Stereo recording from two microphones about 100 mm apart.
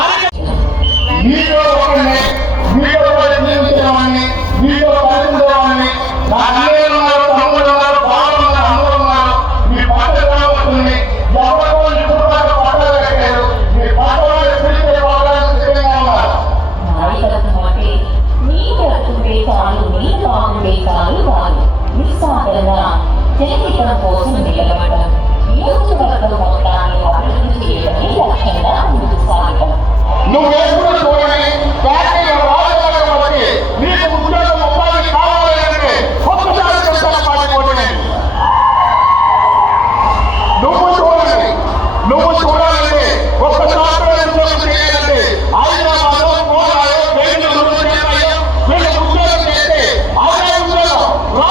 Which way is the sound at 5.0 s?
20° right (ahead or behind).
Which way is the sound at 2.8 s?
10° right (ahead or behind).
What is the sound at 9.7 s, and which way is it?
Music, 5° left (ahead or behind).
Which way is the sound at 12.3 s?
5° left (ahead or behind).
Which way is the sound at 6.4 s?
5° left (ahead or behind).